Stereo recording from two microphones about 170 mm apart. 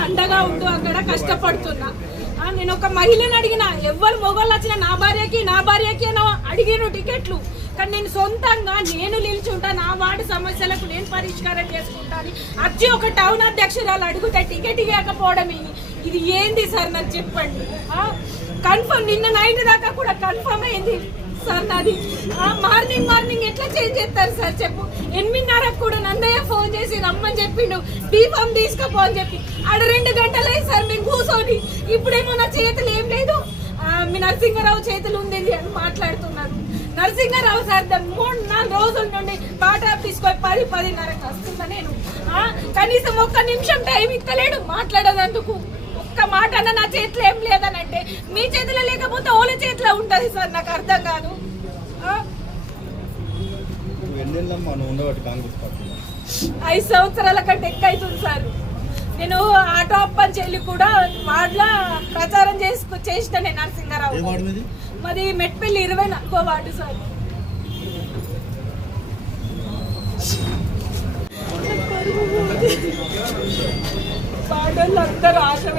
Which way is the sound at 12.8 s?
30° right (ahead or behind).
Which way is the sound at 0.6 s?
30° right (ahead or behind).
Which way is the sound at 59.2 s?
Centre (ahead or behind).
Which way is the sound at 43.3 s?
Centre (ahead or behind).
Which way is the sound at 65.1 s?
Centre (ahead or behind).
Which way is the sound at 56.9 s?
Centre (ahead or behind).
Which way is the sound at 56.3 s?
Centre (ahead or behind).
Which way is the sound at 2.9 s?
30° right (ahead or behind).